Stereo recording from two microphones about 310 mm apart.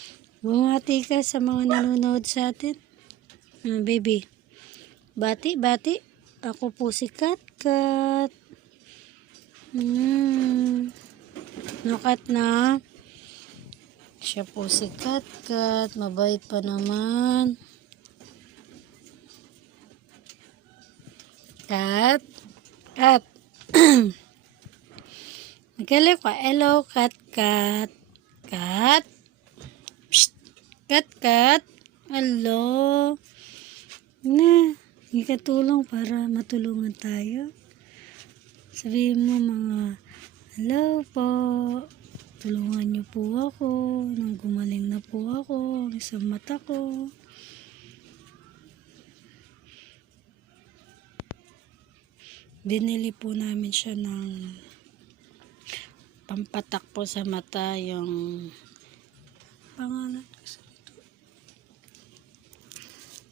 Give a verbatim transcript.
Bumati ka sa mga nanonood sa atin. Uh, baby. Bati, bati. Ako po si Katkat. Hmm. Nakat na. Siya po si Katkat. Mabait pa naman. Kat. Kat. Nagkali ko. Hello, Katkat. Kat. Katkat. Hello. Na. Hindi ka tulong para matulungan tayo. Sabihin mo mga, hello po. Tulungan niyo po ako. Nang gumaling na po ako. Ang isang mata ko. Binili po namin siya ng pampatak po sa mata. Yung pangalan.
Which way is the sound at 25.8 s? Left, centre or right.
Left.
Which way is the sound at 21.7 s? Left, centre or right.
Left.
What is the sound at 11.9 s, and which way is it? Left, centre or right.
Speech, left.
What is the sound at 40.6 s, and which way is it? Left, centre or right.
Speech, left.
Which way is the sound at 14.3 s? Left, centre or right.
Left.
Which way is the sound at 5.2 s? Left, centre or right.
Left.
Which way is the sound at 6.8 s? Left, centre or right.
Left.